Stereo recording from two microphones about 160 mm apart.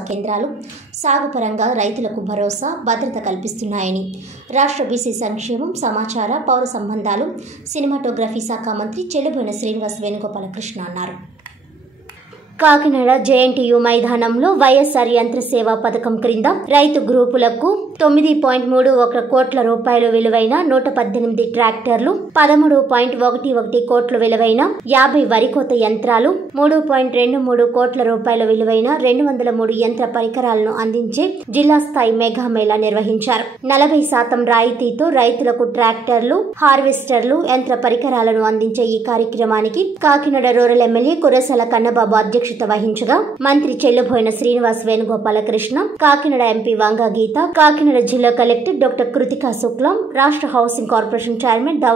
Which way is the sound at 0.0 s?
45° right (ahead or behind).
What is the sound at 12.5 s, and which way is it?
A woman's voice, 10° right (ahead or behind).